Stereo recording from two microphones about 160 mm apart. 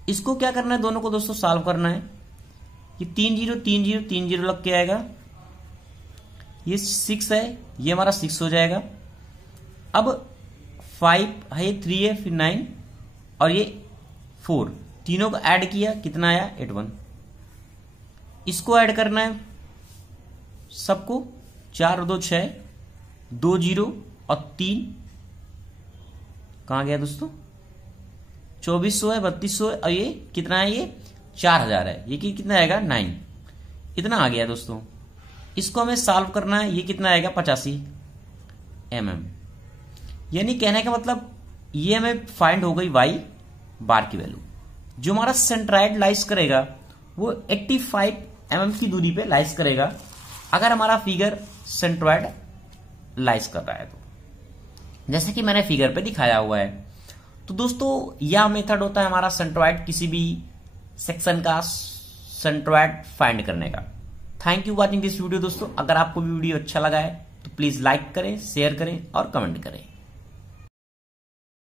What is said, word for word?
इसको क्या करना है, दोनों को दोस्तों सॉल्व करना है। ये तीन जीरो तीन जीरो तीन जीरो लग के आएगा, ये सिक्स है, ये हमारा सिक्स हो जाएगा। अब फाइव है, ये थ्री है, फिर नाइन और ये फोर, तीनों को ऐड किया, कितना आया, एट वन। इसको ऐड करना है सबको, चार और दो छह, दो जीरो और तीन, कहां गया दोस्तों, चौबीस सौ है, बत्तीस सौ है, और ये कितना है, ये चार हजार है, ये कितना आएगा, नाइन। इतना आ गया दोस्तों। इसको हमें सॉल्व करना है, ये कितना आएगा, पचासी एम एम। यानी कहने का मतलब ये हमें फाइंड हो गई वाई बार की वैल्यू। जो हमारा सेंट्राइड लाइज करेगा वो पचासी एम एम की दूरी पे लाइज करेगा, अगर हमारा फिगर सेंट्रॉइड लाइज कर रहा है तो, जैसे कि मैंने फिगर पे दिखाया हुआ है। तो दोस्तों यह मेथड होता है हमारा सेंट्रॉइड किसी भी सेक्शन का सेंट्रॉइड फाइंड करने का। Thank you watching this video दोस्तों। अगर आपको वीडियो अच्छा लगा है तो प्लीज लाइक करें, शेयर करें और कमेंट करें।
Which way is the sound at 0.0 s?
5° left (ahead or behind).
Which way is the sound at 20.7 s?
Centre (ahead or behind).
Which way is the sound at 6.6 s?
Centre (ahead or behind).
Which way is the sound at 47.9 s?
15° left (ahead or behind).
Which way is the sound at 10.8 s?
Centre (ahead or behind).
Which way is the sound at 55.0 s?
10° left (ahead or behind).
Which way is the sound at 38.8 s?
Centre (ahead or behind).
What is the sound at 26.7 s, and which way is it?
Speech, 5° left (ahead or behind).